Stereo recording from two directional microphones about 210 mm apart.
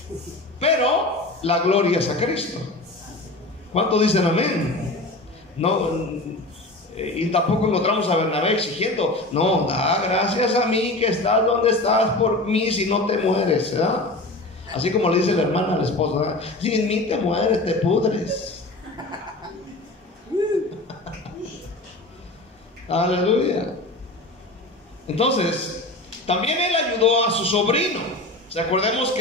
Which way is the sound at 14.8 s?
30° left (ahead or behind).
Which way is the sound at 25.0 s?
30° left (ahead or behind).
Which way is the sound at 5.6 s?
25° left (ahead or behind).